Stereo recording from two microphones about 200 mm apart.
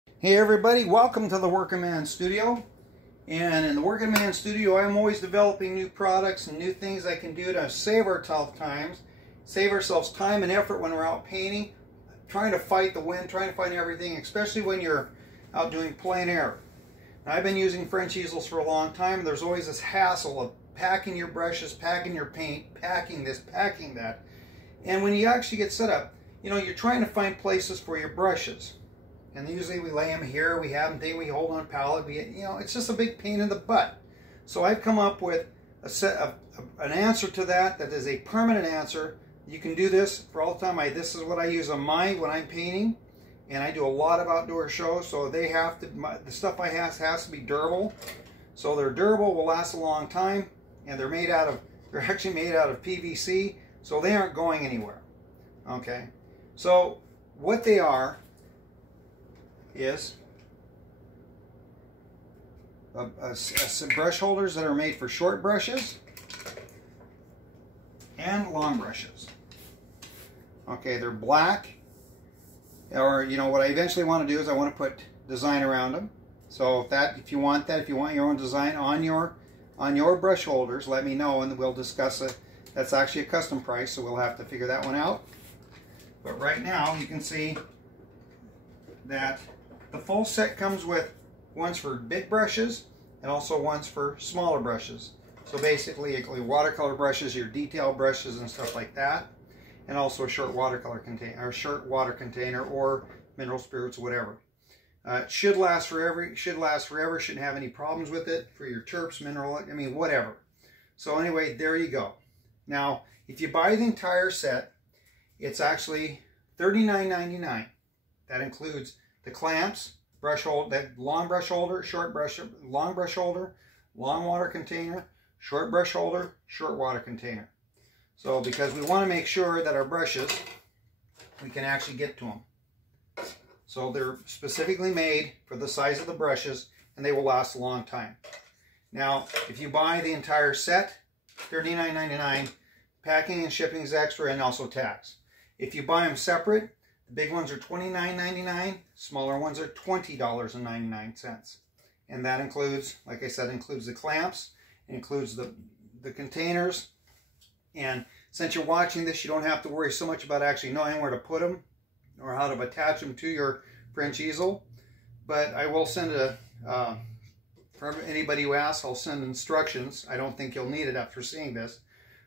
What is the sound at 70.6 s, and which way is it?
Speech, 15° right (ahead or behind).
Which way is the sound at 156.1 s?
15° right (ahead or behind).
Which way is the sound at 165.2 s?
15° right (ahead or behind).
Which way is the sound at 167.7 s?
15° right (ahead or behind).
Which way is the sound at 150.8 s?
15° right (ahead or behind).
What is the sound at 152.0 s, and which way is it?
Speech, 15° right (ahead or behind).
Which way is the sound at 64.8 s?
15° right (ahead or behind).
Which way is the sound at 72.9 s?
15° right (ahead or behind).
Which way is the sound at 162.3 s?
15° right (ahead or behind).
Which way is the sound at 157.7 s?
15° right (ahead or behind).